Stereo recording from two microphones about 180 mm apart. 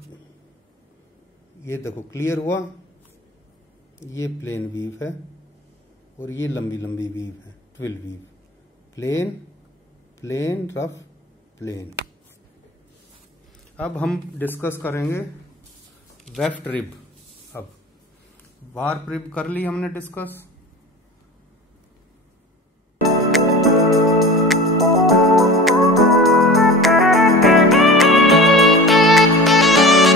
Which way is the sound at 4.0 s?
15° left (ahead or behind).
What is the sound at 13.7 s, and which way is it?
A man's voice, 5° left (ahead or behind).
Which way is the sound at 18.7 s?
5° left (ahead or behind).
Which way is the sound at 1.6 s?
15° left (ahead or behind).